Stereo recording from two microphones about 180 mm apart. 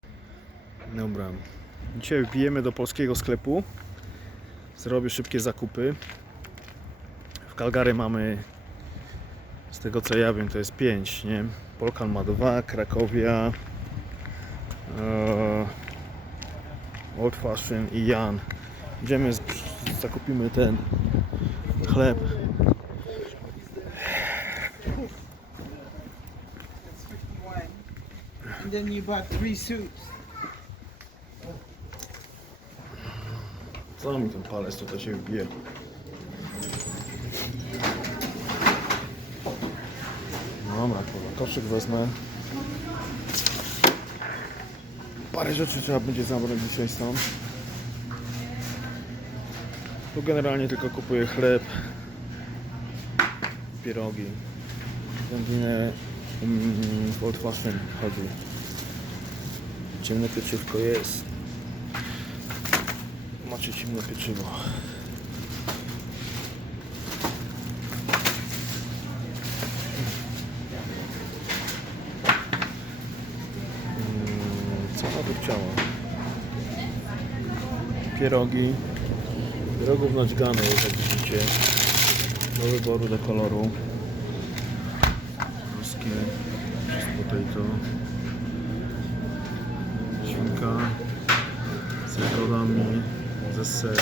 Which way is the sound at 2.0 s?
Centre (ahead or behind).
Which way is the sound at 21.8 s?
Centre (ahead or behind).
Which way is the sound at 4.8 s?
5° right (ahead or behind).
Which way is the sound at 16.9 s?
10° right (ahead or behind).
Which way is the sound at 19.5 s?
5° right (ahead or behind).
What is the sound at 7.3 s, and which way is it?
Speech, centre (ahead or behind).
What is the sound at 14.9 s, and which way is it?
Speech, 5° right (ahead or behind).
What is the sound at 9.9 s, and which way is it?
Speech, 5° right (ahead or behind).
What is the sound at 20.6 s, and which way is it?
Speech, 25° right (ahead or behind).